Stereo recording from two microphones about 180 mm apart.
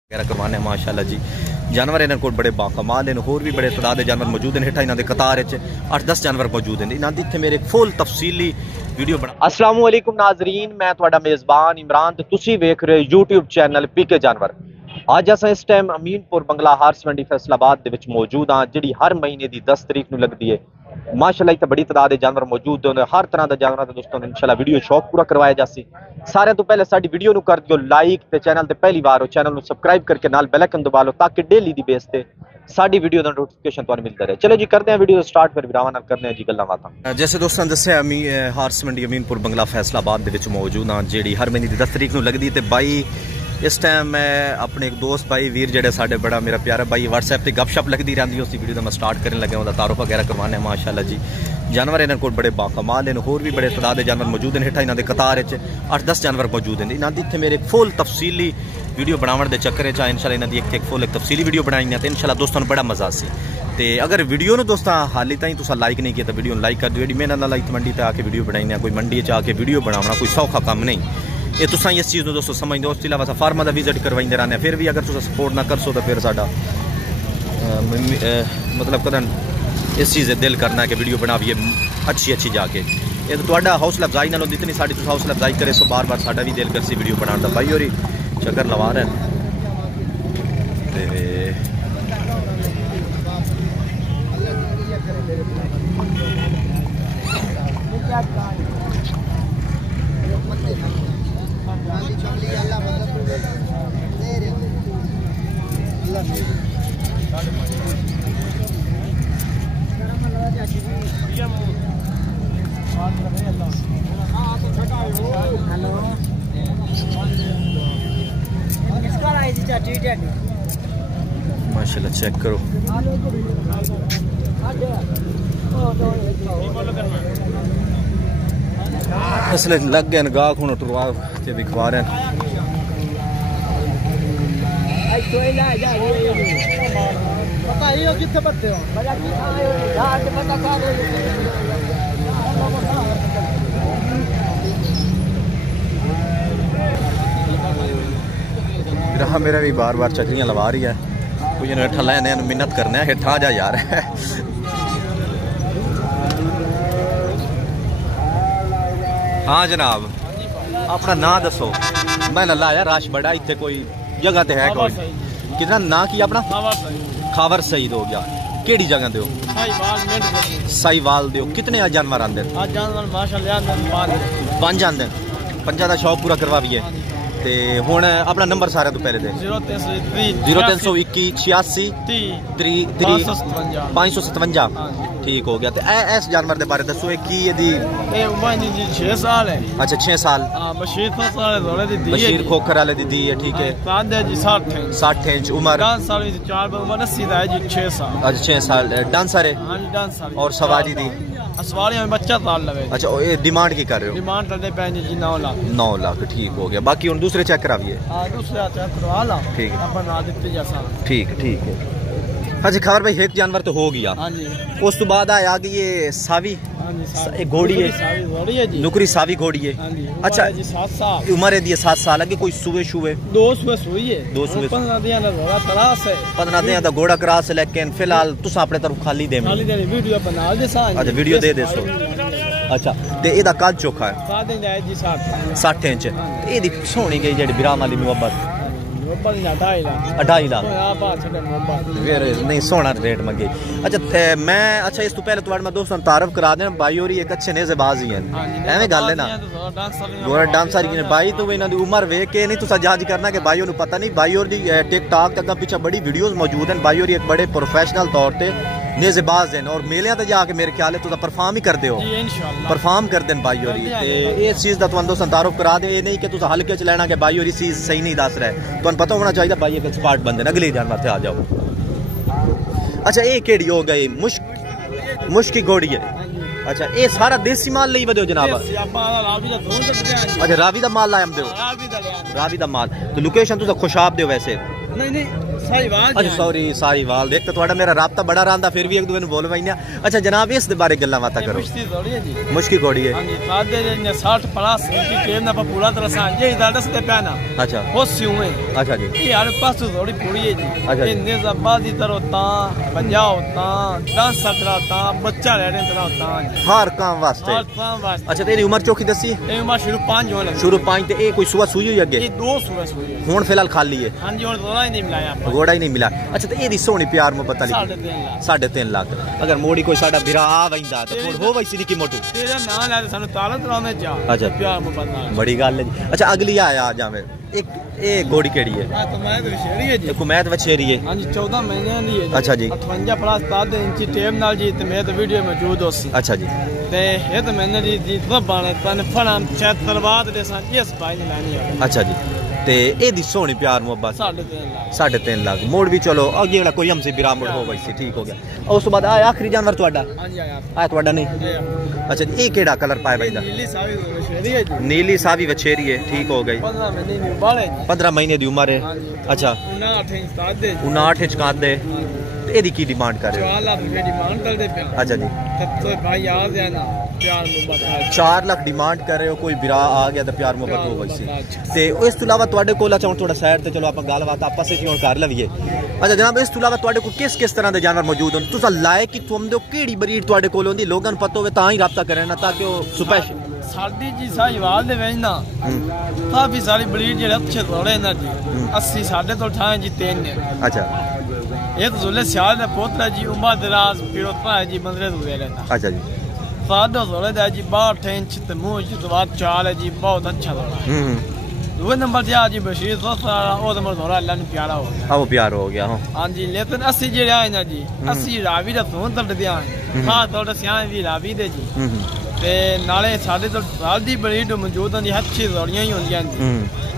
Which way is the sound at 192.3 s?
30° right (ahead or behind).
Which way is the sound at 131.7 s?
20° right (ahead or behind).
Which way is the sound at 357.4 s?
35° right (ahead or behind).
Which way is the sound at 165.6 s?
25° right (ahead or behind).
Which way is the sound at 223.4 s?
45° left (ahead or behind).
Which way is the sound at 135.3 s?
50° left (ahead or behind).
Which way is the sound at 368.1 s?
15° right (ahead or behind).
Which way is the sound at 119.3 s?
70° right (ahead or behind).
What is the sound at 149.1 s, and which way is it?
Speech, 15° right (ahead or behind).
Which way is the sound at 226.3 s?
5° right (ahead or behind).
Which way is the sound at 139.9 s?
10° right (ahead or behind).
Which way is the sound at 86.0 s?
5° right (ahead or behind).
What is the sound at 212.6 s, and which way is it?
Speech, 20° right (ahead or behind).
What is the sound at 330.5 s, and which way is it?
Speech, 30° right (ahead or behind).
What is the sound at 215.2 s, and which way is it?
Speech, 20° right (ahead or behind).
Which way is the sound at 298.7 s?
10° left (ahead or behind).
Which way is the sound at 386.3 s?
Centre (ahead or behind).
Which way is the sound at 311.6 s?
25° right (ahead or behind).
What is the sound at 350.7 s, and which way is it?
Speech, 5° right (ahead or behind).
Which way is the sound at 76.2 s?
20° right (ahead or behind).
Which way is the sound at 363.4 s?
60° right (ahead or behind).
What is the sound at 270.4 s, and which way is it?
Speech, 10° right (ahead or behind).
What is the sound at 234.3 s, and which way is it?
Speech, 45° left (ahead or behind).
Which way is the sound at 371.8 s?
15° right (ahead or behind).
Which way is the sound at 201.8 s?
Centre (ahead or behind).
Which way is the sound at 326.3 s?
25° right (ahead or behind).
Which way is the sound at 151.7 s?
5° right (ahead or behind).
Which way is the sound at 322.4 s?
10° right (ahead or behind).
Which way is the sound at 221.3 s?
5° right (ahead or behind).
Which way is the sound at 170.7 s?
25° right (ahead or behind).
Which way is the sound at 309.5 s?
10° right (ahead or behind).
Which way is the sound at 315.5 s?
20° right (ahead or behind).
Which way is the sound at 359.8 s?
65° right (ahead or behind).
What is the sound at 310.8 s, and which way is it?
Speech, centre (ahead or behind).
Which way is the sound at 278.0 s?
35° right (ahead or behind).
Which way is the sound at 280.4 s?
30° right (ahead or behind).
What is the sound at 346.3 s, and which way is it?
A man's voice, 40° right (ahead or behind).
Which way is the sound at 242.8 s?
Centre (ahead or behind).